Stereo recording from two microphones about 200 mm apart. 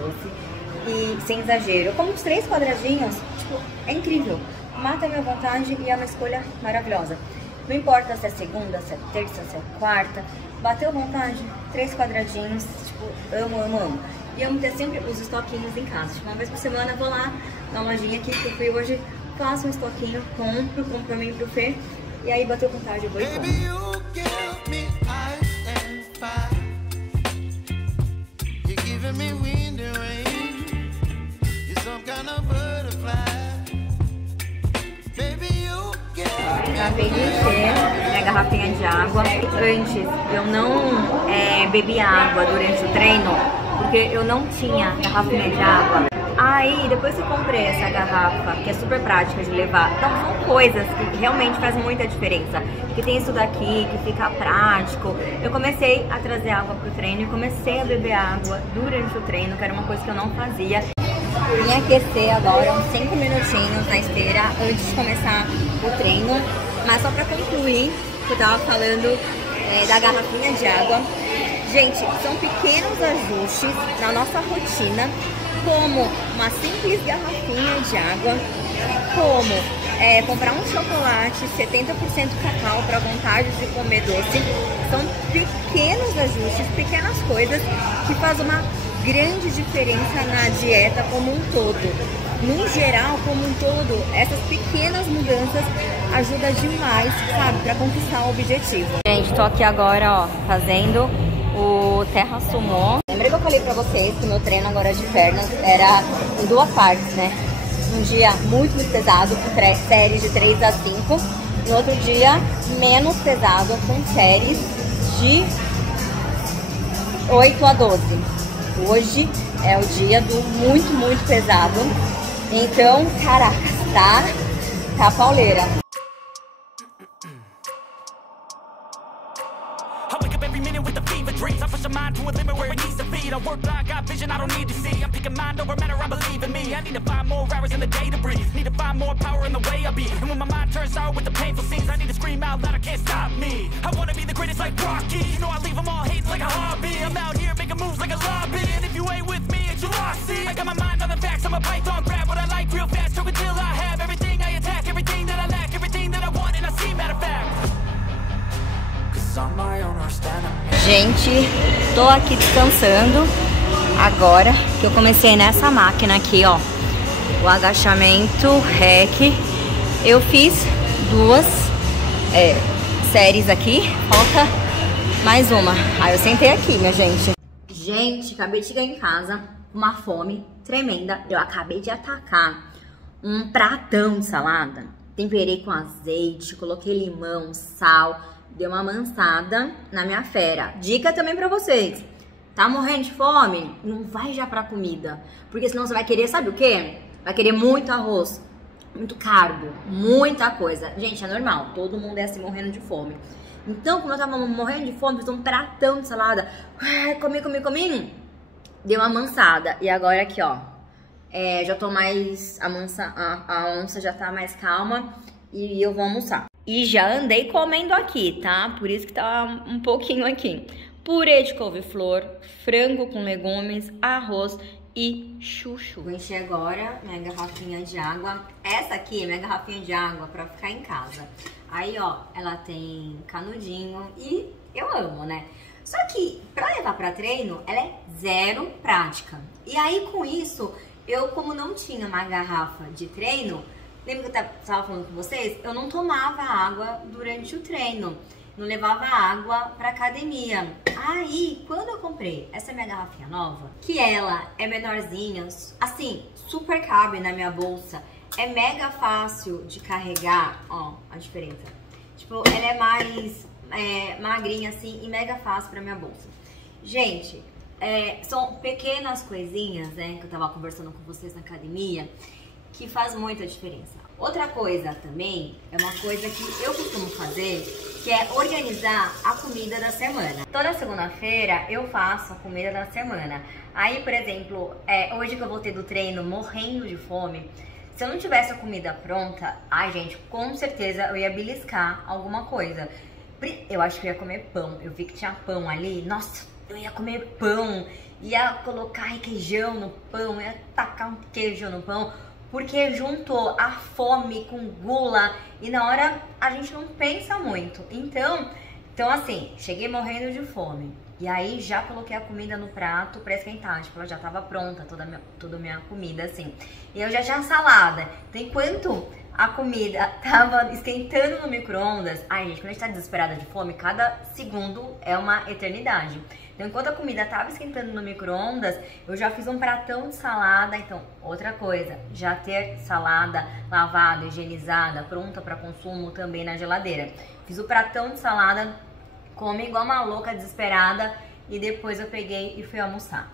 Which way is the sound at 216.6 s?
25° right (ahead or behind).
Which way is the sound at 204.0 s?
15° right (ahead or behind).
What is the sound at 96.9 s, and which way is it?
Speech, 15° right (ahead or behind).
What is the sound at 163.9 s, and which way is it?
A woman's voice, 10° right (ahead or behind).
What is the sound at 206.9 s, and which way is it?
A woman's voice, 10° right (ahead or behind).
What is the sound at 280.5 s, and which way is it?
A woman's voice, 10° right (ahead or behind).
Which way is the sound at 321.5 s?
5° right (ahead or behind).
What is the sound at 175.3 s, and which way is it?
A woman's voice, 5° right (ahead or behind).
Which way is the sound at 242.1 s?
10° right (ahead or behind).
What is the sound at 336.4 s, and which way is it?
A woman's voice, centre (ahead or behind).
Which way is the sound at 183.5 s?
10° right (ahead or behind).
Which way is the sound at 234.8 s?
10° right (ahead or behind).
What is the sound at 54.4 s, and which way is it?
A woman's voice, centre (ahead or behind).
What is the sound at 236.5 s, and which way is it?
A woman's voice, 5° right (ahead or behind).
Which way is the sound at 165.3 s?
15° right (ahead or behind).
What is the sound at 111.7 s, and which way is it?
Speech, 20° right (ahead or behind).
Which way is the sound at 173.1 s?
5° right (ahead or behind).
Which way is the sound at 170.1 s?
10° left (ahead or behind).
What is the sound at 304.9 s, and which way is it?
A woman's voice, centre (ahead or behind).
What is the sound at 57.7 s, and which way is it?
A woman's voice, 5° right (ahead or behind).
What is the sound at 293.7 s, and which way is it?
A woman's voice, centre (ahead or behind).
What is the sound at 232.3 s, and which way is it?
A woman's voice, 5° right (ahead or behind).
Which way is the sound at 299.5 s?
Centre (ahead or behind).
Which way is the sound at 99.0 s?
15° right (ahead or behind).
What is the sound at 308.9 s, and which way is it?
A woman's voice, centre (ahead or behind).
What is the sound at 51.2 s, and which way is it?
A woman's voice, 5° right (ahead or behind).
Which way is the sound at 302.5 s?
Centre (ahead or behind).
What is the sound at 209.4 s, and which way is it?
A woman's voice, centre (ahead or behind).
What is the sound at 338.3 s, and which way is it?
A woman's voice, centre (ahead or behind).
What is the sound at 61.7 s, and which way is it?
A woman's voice, 15° right (ahead or behind).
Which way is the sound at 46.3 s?
5° right (ahead or behind).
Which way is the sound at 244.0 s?
5° right (ahead or behind).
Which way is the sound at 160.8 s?
Centre (ahead or behind).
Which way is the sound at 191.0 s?
5° right (ahead or behind).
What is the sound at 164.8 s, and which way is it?
A woman's voice, 35° right (ahead or behind).